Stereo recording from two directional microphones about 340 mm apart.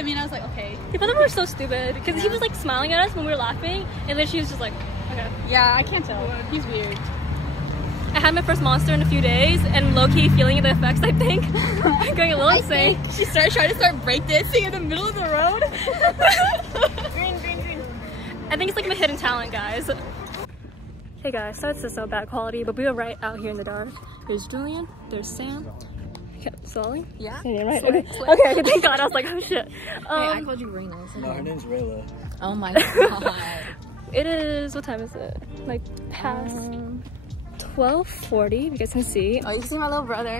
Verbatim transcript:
I mean, I was like, okay. People thought we were so stupid because yeah. he was like smiling at us when we were laughing, and then she was just like, okay. Yeah, I can't tell. He's weird. I had my first Monster in a few days, and low-key feeling the effects, I think. Going a little I insane. Think. She started trying to start breakdancing in the middle of the road. Green, green, green. I think it's like my hidden talent, guys. Hey guys, sorry this is so bad quality, but we were right out here in the dark. There's Julian, there's Sam. Solly? Yeah. yeah right. Slay, okay. Slay. okay, okay, thank God. I was like, oh shit. Um, hey, I called you Raina. No, her name's Rayla. Oh my God. It is, what time is it? Like past um, twelve forty, you guys can see. Oh, you can see my little brother.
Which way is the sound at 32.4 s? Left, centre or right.
Centre.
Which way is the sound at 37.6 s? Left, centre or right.
Left.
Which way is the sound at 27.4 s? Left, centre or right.
Left.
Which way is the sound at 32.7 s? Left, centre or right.
Centre.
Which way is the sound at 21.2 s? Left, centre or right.
Centre.